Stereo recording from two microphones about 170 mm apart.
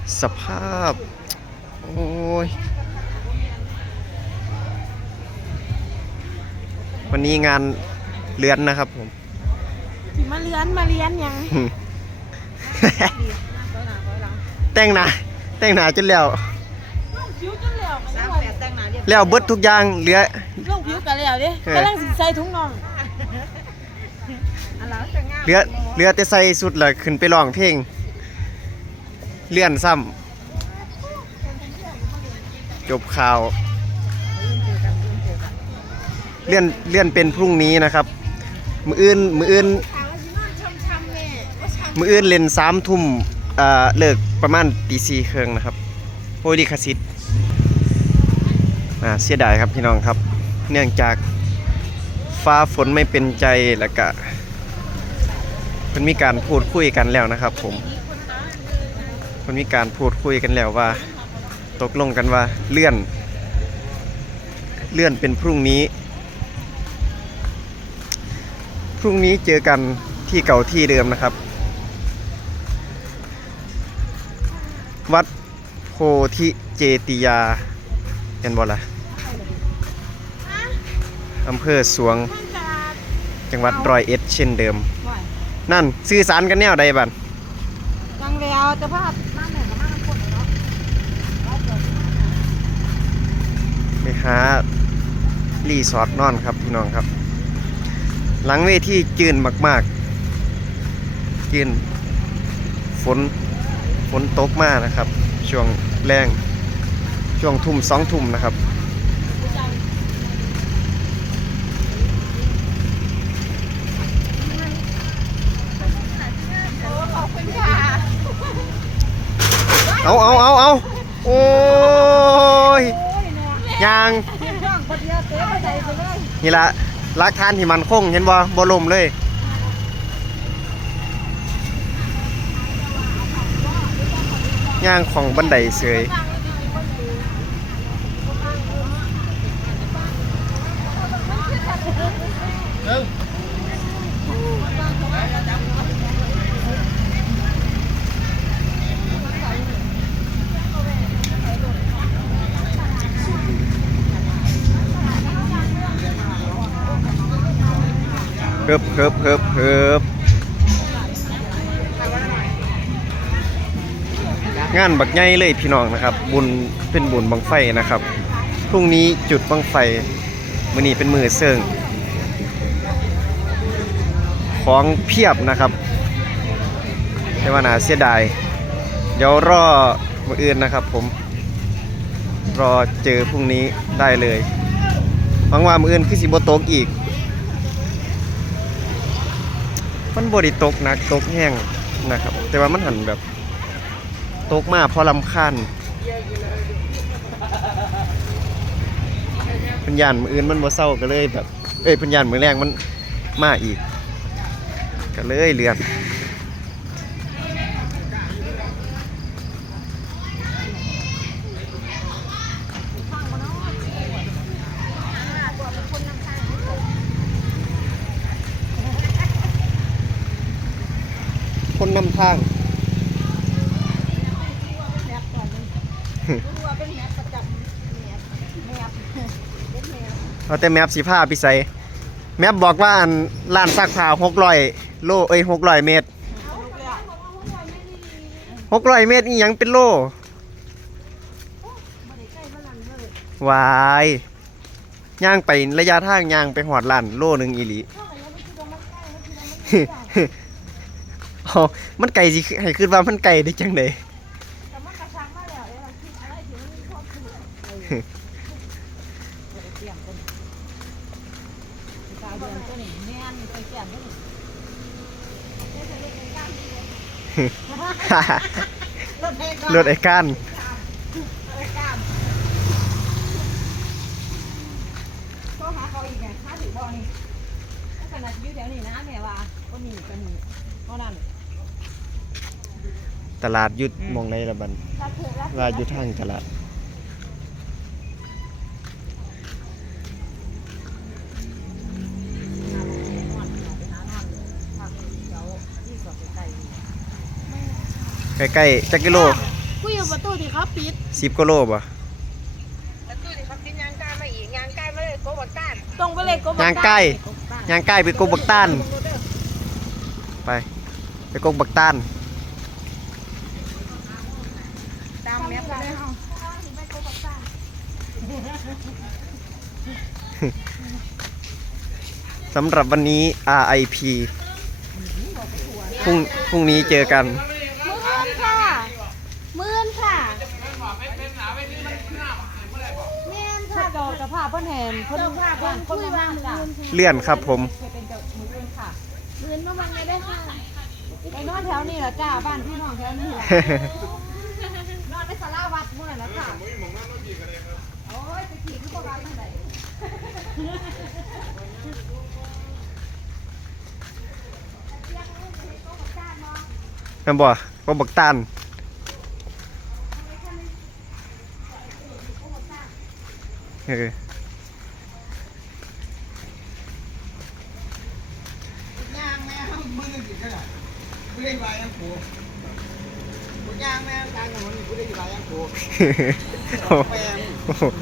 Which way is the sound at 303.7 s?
10° left (ahead or behind).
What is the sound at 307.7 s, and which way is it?
Speech, 5° right (ahead or behind).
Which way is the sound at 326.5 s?
10° right (ahead or behind).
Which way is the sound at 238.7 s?
20° right (ahead or behind).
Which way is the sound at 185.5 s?
20° right (ahead or behind).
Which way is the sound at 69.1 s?
20° right (ahead or behind).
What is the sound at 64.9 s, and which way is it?
Speech, 10° right (ahead or behind).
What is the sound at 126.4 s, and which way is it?
Speech, 15° right (ahead or behind).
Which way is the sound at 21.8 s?
35° right (ahead or behind).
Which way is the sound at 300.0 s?
40° right (ahead or behind).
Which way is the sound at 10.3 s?
25° right (ahead or behind).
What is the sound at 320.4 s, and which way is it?
Speech, 15° right (ahead or behind).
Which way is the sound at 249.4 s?
25° right (ahead or behind).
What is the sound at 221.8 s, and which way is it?
Vehicle, 35° right (ahead or behind).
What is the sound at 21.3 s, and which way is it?
Speech, 5° right (ahead or behind).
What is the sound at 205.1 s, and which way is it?
Speech, 20° right (ahead or behind).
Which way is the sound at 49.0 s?
10° right (ahead or behind).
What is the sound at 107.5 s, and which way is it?
Speech, 15° right (ahead or behind).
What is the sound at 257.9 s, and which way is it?
Speech, 20° right (ahead or behind).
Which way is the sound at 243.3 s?
15° right (ahead or behind).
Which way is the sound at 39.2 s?
40° right (ahead or behind).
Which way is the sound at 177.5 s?
20° right (ahead or behind).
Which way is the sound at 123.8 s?
10° right (ahead or behind).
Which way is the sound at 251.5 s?
25° right (ahead or behind).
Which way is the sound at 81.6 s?
10° right (ahead or behind).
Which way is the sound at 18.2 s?
45° right (ahead or behind).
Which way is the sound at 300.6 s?
10° right (ahead or behind).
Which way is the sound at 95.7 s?
20° right (ahead or behind).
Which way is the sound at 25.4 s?
15° right (ahead or behind).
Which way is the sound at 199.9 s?
25° right (ahead or behind).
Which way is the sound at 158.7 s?
15° right (ahead or behind).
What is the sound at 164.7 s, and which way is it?
Speech, 5° right (ahead or behind).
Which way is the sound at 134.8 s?
15° right (ahead or behind).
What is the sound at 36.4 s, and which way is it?
Speech, 15° right (ahead or behind).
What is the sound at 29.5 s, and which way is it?
Speech, 5° right (ahead or behind).